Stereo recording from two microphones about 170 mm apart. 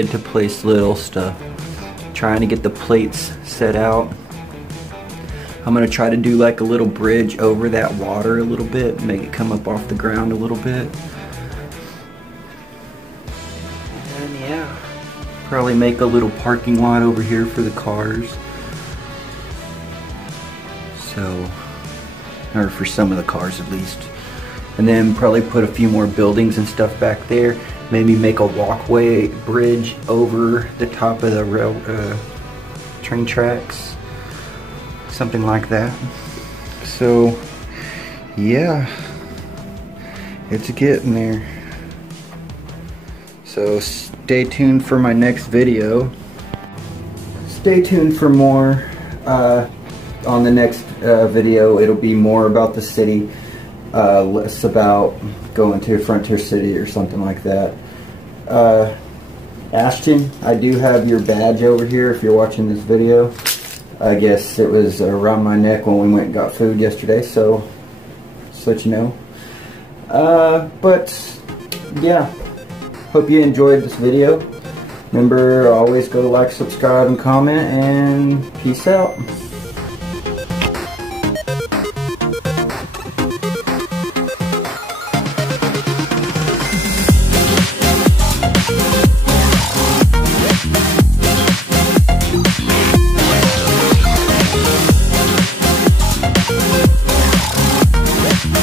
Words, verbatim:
to place little stuff. Trying to get the plates set out. I'm gonna try to do like a little bridge over that water a little bit, make it come up off the ground a little bit. And yeah, probably make a little parking lot over here for the cars. So, or for some of the cars at least. And then probably put a few more buildings and stuff back there. Maybe make a walkway bridge over the top of the rail uh, train tracks. Something like that. So, yeah, it's getting there. So stay tuned for my next video. Stay tuned for more uh, on the next uh, video. It'll be more about the city, uh, less about going to Frontier City or something like that. Uh, Ashton, I do have your badge over here if you're watching this video. I guess it was around my neck when we went and got food yesterday, so just let you know. Uh, but yeah, hope you enjoyed this video. Remember, always go like, subscribe, and comment, and peace out.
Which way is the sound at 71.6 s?
25° left (ahead or behind).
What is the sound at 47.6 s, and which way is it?
Speech, 20° left (ahead or behind).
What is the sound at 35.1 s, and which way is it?
Speech, 5° right (ahead or behind).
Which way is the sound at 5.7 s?
5° right (ahead or behind).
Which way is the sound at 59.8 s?
25° left (ahead or behind).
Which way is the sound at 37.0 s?
Centre (ahead or behind).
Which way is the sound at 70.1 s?
30° left (ahead or behind).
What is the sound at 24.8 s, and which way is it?
Speech, 5° right (ahead or behind).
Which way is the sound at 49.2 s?
25° left (ahead or behind).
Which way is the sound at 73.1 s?
20° left (ahead or behind).